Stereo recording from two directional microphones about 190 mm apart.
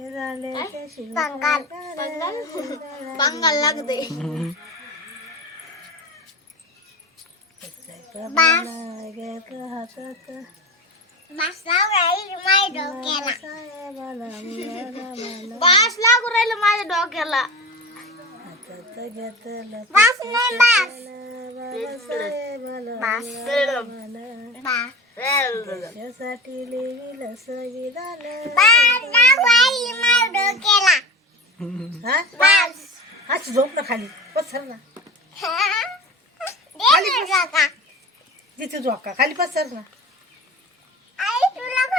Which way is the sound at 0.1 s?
Centre (ahead or behind).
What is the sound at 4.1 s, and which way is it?
Speech, 5° left (ahead or behind).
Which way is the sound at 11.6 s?
25° left (ahead or behind).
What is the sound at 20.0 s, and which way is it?
A child's voice, 15° right (ahead or behind).